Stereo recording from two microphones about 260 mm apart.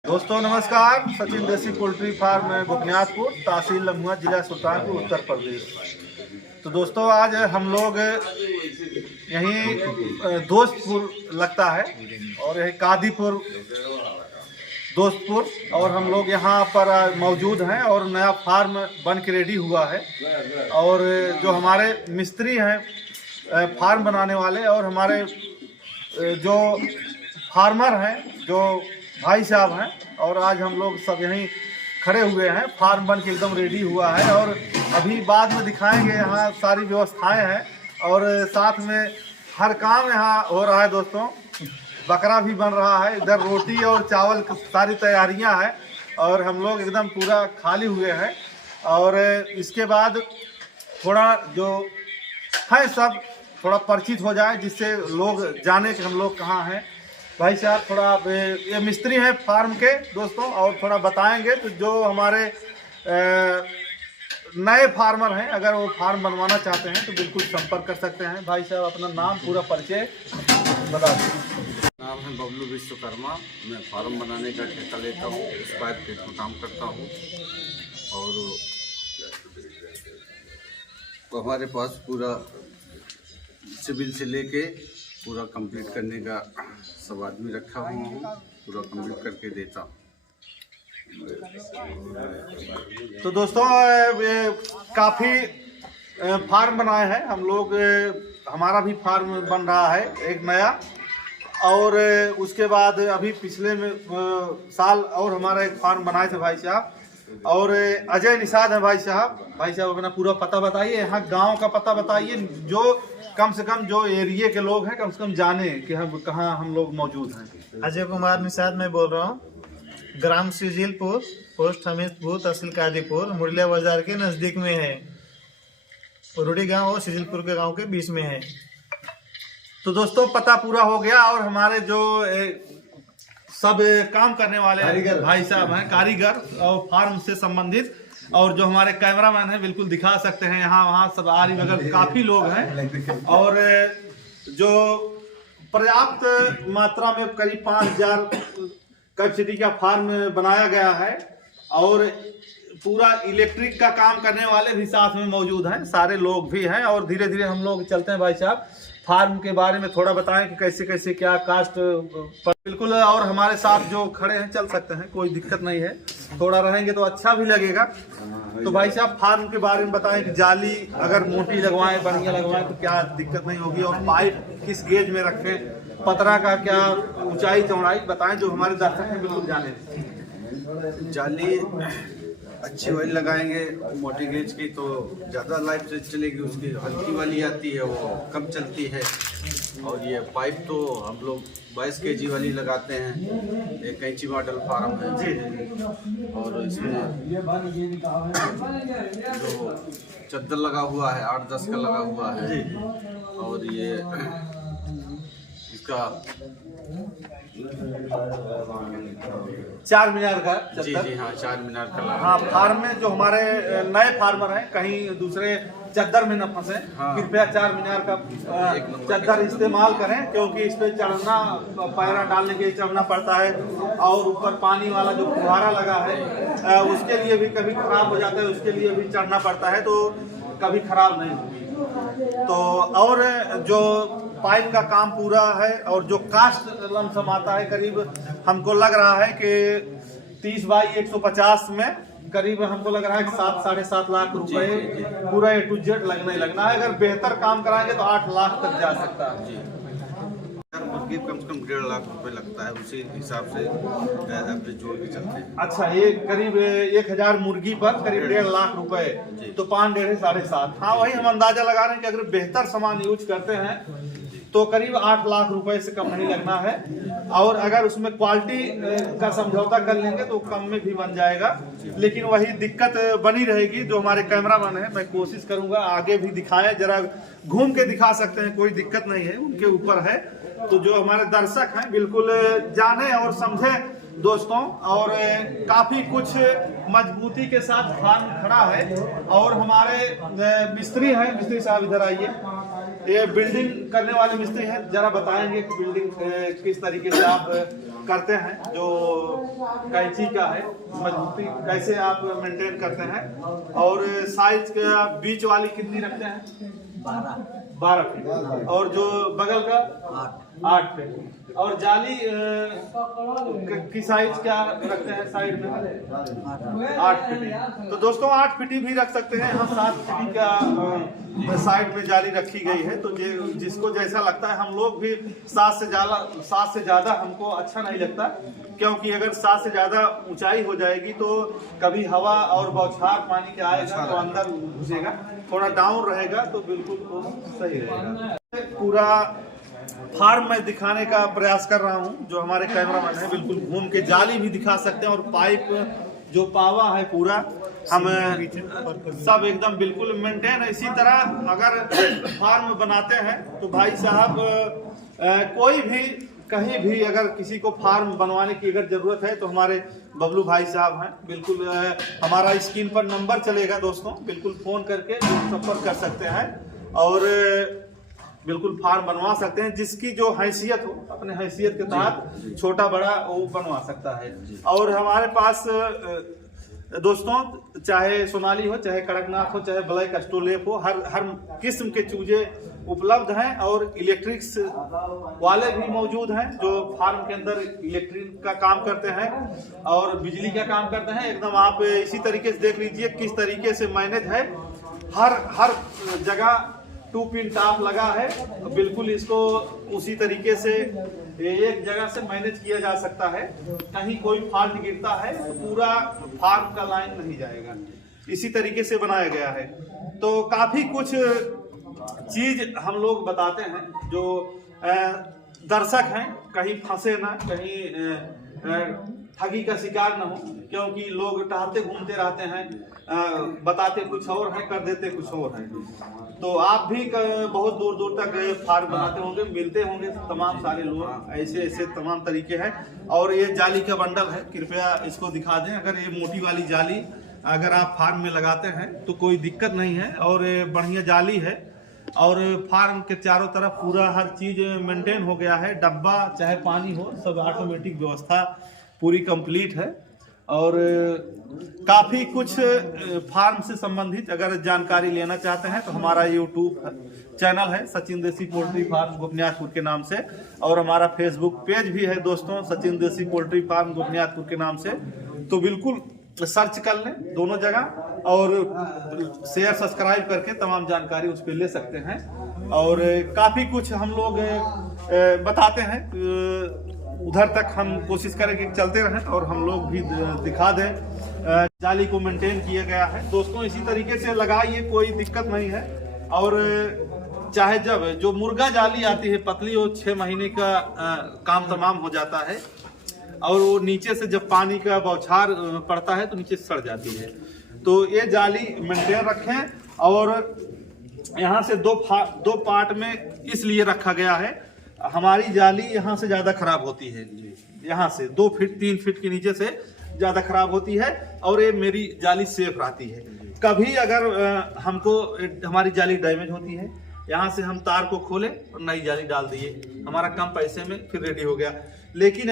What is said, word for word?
दोस्तों नमस्कार, सचिन देसी पोल्ट्री फार्म गोपनियातपुर, तहसील लम्हुआ, जिला सुल्तानपुर, उत्तर प्रदेश। तो दोस्तों आज हम लोग यहीं दोस्तपुर लगता है और यही कादीपुर दोस्तपुर, और हम लोग यहाँ पर मौजूद हैं और नया फार्म बन के रेडी हुआ है। और जो हमारे मिस्त्री हैं फार्म बनाने वाले और हमारे जो फार्मर हैं जो भाई साहब हैं, और आज हम लोग सब यहीं खड़े हुए हैं। फार्म बन के एकदम रेडी हुआ है और अभी बाद में दिखाएंगे। यहाँ सारी व्यवस्थाएं हैं और साथ में हर काम यहाँ हो रहा है। दोस्तों बकरा भी बन रहा है, इधर रोटी और चावल की सारी तैयारियां हैं और हम लोग एकदम पूरा खाली हुए हैं। और इसके बाद थोड़ा जो है सब थोड़ा परिचित हो जाए, जिससे लोग जाने कि हम लोग कहाँ हैं। भाई साहब थोड़ा, ये मिस्त्री हैं फार्म के दोस्तों, और थोड़ा बताएंगे। तो जो हमारे नए फार्मर हैं, अगर वो फार्म बनवाना चाहते हैं तो बिल्कुल संपर्क कर सकते हैं। भाई साहब अपना नाम पूरा परिचय बता दें। नाम है बबलू विश्वकर्मा, मैं फार्म बनाने का ठेका लेता हूँ, स्क्वायर फीट में काम करता हूँ। और तो हमारे पास पूरा सिविल से लेके पूरा कंप्लीट करने का सब आदमी रखा हुआ हूँ, पूरा कंप्लीट करके देता हूँ। तो दोस्तों काफ़ी फार्म बनाए हैं हम लोग, हमारा भी फार्म बन रहा है एक नया। और उसके बाद अभी पिछले में साल और हमारा एक फार्म बनाए थे भाई साहब, और अजय निषाद है भाई साहब। भाई साहब अपना पूरा पता बताइए, यहाँ गांव का पता बताइए, जो कम से कम जो एरिया के लोग हैं कम से कम जाने कि हम कहाँ हम लोग मौजूद हैं। अजय कुमार निषाद मैं बोल रहा हूँ, ग्राम सिजिलपुर, पोस्ट हमीदपुर, तहसील कादीपुर, मुरलिया बाजार के नज़दीक में है। रुड़ी गांव और सिजिलपुर के गांव के बीच में है। तो दोस्तों पता पूरा हो गया। और हमारे जो ए, सब काम करने वाले भाई साहब हैं, कारीगर और फार्म से संबंधित, और जो हमारे कैमरामैन हैं बिल्कुल दिखा सकते हैं। यहाँ वहाँ सब आरी बगल काफ़ी लोग हैं और जो पर्याप्त मात्रा में करीब पाँच हजार कैपेसिटी का फार्म बनाया गया है। और पूरा इलेक्ट्रिक का काम करने वाले भी साथ में मौजूद हैं, सारे लोग भी हैं। और धीरे धीरे हम लोग चलते हैं। भाई साहब फार्म के बारे में थोड़ा बताएं कि कैसे कैसे क्या कास्ट पर। बिल्कुल, और हमारे साथ जो खड़े हैं चल सकते हैं, कोई दिक्कत नहीं है, थोड़ा रहेंगे तो अच्छा भी लगेगा। तो भाई साहब फार्म के बारे में बताएं कि जाली अगर मोटी लगवाएं, बढ़िया लगवाएं तो क्या दिक्कत नहीं होगी, और पाइप किस गेज में रखें, पतरा का क्या ऊंचाई चौड़ाई बताएं, जो हमारे दर्शक हैं बिल्कुल जाने। जाली अच्छी वाली लगाएंगे मोटी गेज की तो ज़्यादा लाइफ से चलेगी, उसकी हल्की वाली आती है वो कम चलती है। और ये पाइप तो हम लोग बाईस केजी वाली लगाते हैं, एक कैंची मॉडल फार्म है जी। और इसमें जो चद्दर लगा हुआ है आठ दस का लगा हुआ है जी। और ये इसका चार मीनार का जी जी हाँ चार मीनार का लगा। हाँ, फार्म में जो हमारे नए फार्मर हैं कहीं दूसरे चद्दर में न फंसे, कृपया चार मीनार का चद्दर इस्तेमाल करें, क्योंकि इस पे चढ़ना पैरा डालने के लिए चढ़ना पड़ता है। और ऊपर पानी वाला जो फुहारा लगा है उसके लिए भी कभी खराब हो जाता है, उसके लिए भी चढ़ना पड़ता है, तो कभी खराब नहीं होगी। तो और जो पाइप का काम पूरा है, और जो कास्ट लमसम आता है करीब हमको लग रहा है कि तीस बाई एक सौ पचास में करीब हमको लग रहा है कि सात साढ़े सात लाख रुपए पूरा ए टू जेड लगना ही लगना है। अगर बेहतर काम कराएंगे तो आठ लाख तक जा सकता है। मुर्गी कम से कम डेढ़ लाख रुपए लगता है, उसी हिसाब से एवरेज जोड़ के चलते हैं। अच्छा, ये करीब एक हजार मुर्गी पर करीब डेढ़ लाख रुपए, तो पाँच डेढ़ साढ़े सात। हाँ, वही हम अंदाजा लगा रहे हैं कि अगर बेहतर सामान यूज करते हैं तो करीब आठ लाख रुपए से कम नहीं लगना है। और अगर उसमें क्वालिटी का समझौता कर लेंगे तो कम में भी बन जाएगा, लेकिन वही दिक्कत बनी रहेगी। जो हमारे कैमरामैन है, मैं कोशिश करूंगा आगे भी दिखाएं, जरा घूम के दिखा सकते हैं, कोई दिक्कत नहीं है, उनके ऊपर है। तो जो हमारे दर्शक हैं बिल्कुल जाने और समझे दोस्तों, और काफी कुछ मजबूती के साथ फार्म खड़ा है। और हमारे मिस्त्री हैं, मिस्त्री साहब इधर आइए, ये बिल्डिंग करने वाले मिस्त्री हैं, जरा बताएंगे कि बिल्डिंग किस तरीके से आप करते हैं, जो कैंची का है मजबूती कैसे आप मेंटेन करते हैं, और साइज का बीच वाली कितनी रखते हैं? बारह बारह फीट, और जो बगल का आठ आठ फीट, और जाली की साइज क्या रखते हैं साइड में? आठ फीट। तो दोस्तों आठ फीट भी रख सकते हैं हम, सात फीट का साइड में जाली रखी गई है। तो जिसको जैसा लगता है, हम लोग भी सात से ज्यादा सात से ज्यादा हमको अच्छा नहीं लगता, क्योंकि अगर सात से ज्यादा ऊंचाई हो जाएगी तो कभी हवा और बौछार पानी के आएगा तो अंदर घुसेगा, थोड़ा डाउन रहेगा तो बिल्कुल तो सही रहेगा। पूरा फार्म में दिखाने का प्रयास कर रहा हूं, जो हमारे कैमरामैन है बिल्कुल घूम के जाली भी दिखा सकते हैं, और पाइप जो पावा है पूरा हम सब एकदम बिल्कुल मेंटेन है। इसी तरह अगर फार्म बनाते हैं तो भाई साहब कोई भी कहीं भी अगर किसी को फार्म बनवाने की अगर जरूरत है तो हमारे बबलू भाई साहब हैं, बिल्कुल हमारा स्क्रीन पर नंबर चलेगा दोस्तों, बिल्कुल फोन करके संपर्क कर सकते हैं और बिल्कुल फार्म बनवा सकते हैं। जिसकी जो हैसियत हो, अपने हैसियत के तहत छोटा बड़ा वो बनवा सकता है। और हमारे पास दोस्तों चाहे सोनाली हो, चाहे कड़कनाथ हो, चाहे ब्लैक स्टोलेप हो, हर हर किस्म के चूजे उपलब्ध हैं। और इलेक्ट्रिक्स वाले भी मौजूद हैं जो फार्म के अंदर इलेक्ट्रिक का काम करते हैं और बिजली का काम करते हैं। एकदम आप इसी तरीके से देख लीजिए किस तरीके से मैनेज है, हर हर जगह टू पिन टॉप लगा है, बिल्कुल इसको उसी तरीके से एक जगह से मैनेज किया जा सकता है। कहीं कोई फॉल्ट गिरता है तो पूरा फार्म का लाइन नहीं जाएगा, इसी तरीके से बनाया गया है। तो काफी कुछ चीज हम लोग बताते हैं जो दर्शक हैं कहीं फंसे ना, कहीं ठगी का शिकार ना हो, क्योंकि लोग टहलते घूमते रहते हैं, बताते कुछ और है, कर देते कुछ और है। तो आप भी बहुत दूर दूर तक फार्म बनाते होंगे, मिलते होंगे तमाम सारे लोग, ऐसे ऐसे तमाम तरीके हैं। और ये जाली का बंडल है, कृपया इसको दिखा दें। अगर ये मोटी वाली जाली अगर आप फार्म में लगाते हैं तो कोई दिक्कत नहीं है, और बढ़िया जाली है। और फार्म के चारों तरफ पूरा हर चीज मेंटेन हो गया है, डब्बा चाहे पानी हो सब ऑटोमेटिक व्यवस्था पूरी कंप्लीट है। और काफ़ी कुछ फार्म से संबंधित अगर जानकारी लेना चाहते हैं तो हमारा यूट्यूब चैनल है सचिन देसी पोल्ट्री फार्म गोपनियातपुर के नाम से, और हमारा फेसबुक पेज भी है दोस्तों सचिन देसी पोल्ट्री फार्म गोपनियातपुर के नाम से। तो बिल्कुल सर्च कर लें दोनों जगह और शेयर सब्सक्राइब करके तमाम जानकारी उस पर ले सकते हैं। और काफ़ी कुछ हम लोग बताते हैं, उधर तक हम कोशिश करेंगे कि चलते रहें और हम लोग भी दिखा दें। जाली को मेंटेन किया गया है दोस्तों, इसी तरीके से लगाइए, कोई दिक्कत नहीं है। और चाहे जब जो मुर्गा जाली आती है पतली, वो छः महीने का आ, काम तमाम हो जाता है, और वो नीचे से जब पानी का बौछार पड़ता है तो नीचे सड़ जाती है। तो ये जाली मेंटेन रखें। और यहाँ से दो दो पार्ट में इसलिए रखा गया है, हमारी जाली यहाँ से ज्यादा खराब होती है, यहाँ से दो फीट तीन फीट के नीचे से ज्यादा खराब होती है, और ये मेरी जाली सेफ रहती है। कभी अगर हमको हमारी जाली डैमेज होती है, यहाँ से हम तार को खोले और नई जाली डाल दिए, हमारा कम पैसे में फिर रेडी हो गया। लेकिन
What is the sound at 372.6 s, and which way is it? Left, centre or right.
A man's voice, centre.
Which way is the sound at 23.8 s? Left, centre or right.
Centre.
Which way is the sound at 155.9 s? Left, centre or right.
Centre.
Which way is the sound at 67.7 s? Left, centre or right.
Centre.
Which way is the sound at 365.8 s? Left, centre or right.
Centre.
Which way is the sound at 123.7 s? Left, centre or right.
Centre.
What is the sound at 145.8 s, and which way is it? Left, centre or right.
A man's voice, centre.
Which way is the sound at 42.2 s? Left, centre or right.
Centre.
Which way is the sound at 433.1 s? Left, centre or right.
Centre.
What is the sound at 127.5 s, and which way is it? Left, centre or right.
Speech, centre.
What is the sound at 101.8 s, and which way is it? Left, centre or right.
A man's voice, centre.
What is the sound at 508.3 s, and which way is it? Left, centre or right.
A man's voice, centre.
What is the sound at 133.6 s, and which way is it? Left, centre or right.
A man's voice, centre.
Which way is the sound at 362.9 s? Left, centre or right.
Centre.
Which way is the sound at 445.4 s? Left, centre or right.
Right.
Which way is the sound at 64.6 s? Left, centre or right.
Centre.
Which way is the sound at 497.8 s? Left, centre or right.
Centre.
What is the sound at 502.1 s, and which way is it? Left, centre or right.
A man's voice, centre.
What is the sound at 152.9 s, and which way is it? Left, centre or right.
A man's voice, left.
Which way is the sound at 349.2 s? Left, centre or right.
Centre.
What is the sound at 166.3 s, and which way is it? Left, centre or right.
A man's voice, centre.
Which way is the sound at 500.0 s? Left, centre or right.
Centre.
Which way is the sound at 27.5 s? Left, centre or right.
Centre.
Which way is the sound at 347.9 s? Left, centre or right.
Centre.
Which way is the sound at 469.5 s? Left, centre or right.
Centre.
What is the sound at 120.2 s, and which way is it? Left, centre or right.
Speech, centre.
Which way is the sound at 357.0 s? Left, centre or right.
Centre.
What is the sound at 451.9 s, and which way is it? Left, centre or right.
A man's voice, centre.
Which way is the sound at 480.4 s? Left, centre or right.
Centre.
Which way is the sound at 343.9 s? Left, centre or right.
Centre.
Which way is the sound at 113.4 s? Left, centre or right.
Centre.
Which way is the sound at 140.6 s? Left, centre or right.
Right.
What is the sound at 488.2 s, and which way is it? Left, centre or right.
A man's voice, centre.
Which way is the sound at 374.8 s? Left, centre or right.
Centre.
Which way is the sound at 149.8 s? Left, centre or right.
Centre.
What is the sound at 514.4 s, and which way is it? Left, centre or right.
A man's voice, centre.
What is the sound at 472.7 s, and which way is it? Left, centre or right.
A man's voice, centre.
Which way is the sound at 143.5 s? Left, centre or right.
Right.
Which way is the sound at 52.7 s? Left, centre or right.
Centre.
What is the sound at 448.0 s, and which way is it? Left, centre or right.
A man's voice, right.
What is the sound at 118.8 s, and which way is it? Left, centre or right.
Speech, centre.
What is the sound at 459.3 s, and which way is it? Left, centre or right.
A man's voice, centre.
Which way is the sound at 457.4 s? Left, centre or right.
Centre.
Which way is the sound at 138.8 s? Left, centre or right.
Right.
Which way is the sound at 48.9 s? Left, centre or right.
Centre.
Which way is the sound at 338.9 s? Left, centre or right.
Centre.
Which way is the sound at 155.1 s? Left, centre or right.
Left.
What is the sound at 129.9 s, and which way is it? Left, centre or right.
Speech, centre.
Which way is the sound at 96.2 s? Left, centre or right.
Centre.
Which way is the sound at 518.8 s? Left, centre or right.
Centre.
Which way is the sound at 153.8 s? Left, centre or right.
Left.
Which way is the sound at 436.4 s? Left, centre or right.
Right.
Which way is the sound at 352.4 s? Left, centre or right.
Right.